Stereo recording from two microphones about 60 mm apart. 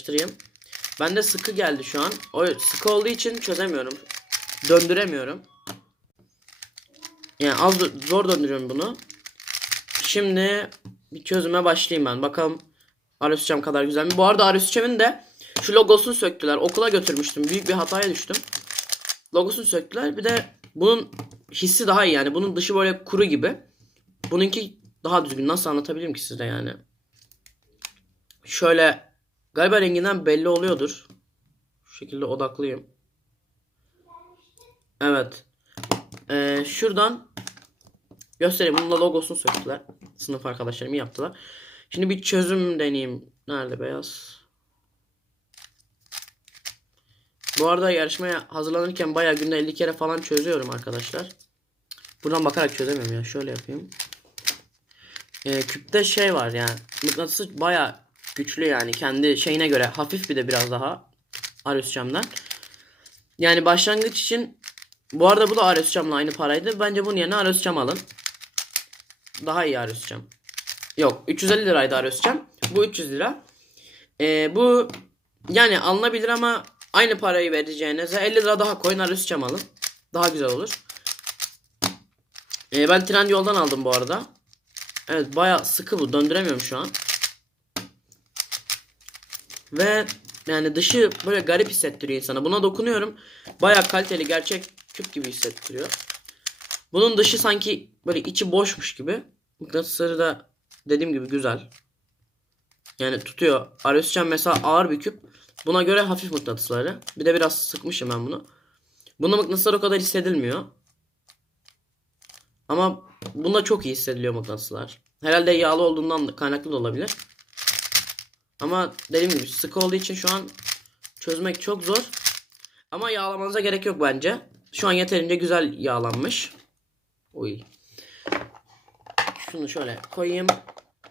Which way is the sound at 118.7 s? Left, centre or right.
Centre.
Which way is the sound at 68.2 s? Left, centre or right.
Centre.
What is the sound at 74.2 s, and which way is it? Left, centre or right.
A man's voice, centre.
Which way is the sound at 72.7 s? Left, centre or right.
Right.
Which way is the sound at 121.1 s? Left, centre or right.
Centre.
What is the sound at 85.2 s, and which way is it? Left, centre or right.
Speech, centre.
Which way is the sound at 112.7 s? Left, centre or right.
Centre.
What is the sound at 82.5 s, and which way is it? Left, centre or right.
A man's voice, centre.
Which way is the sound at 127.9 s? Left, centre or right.
Right.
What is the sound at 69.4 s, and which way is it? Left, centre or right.
Speech, centre.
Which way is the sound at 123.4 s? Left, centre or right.
Centre.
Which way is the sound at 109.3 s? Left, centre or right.
Centre.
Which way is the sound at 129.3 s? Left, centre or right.
Right.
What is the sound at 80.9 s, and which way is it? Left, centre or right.
Typewriter, right.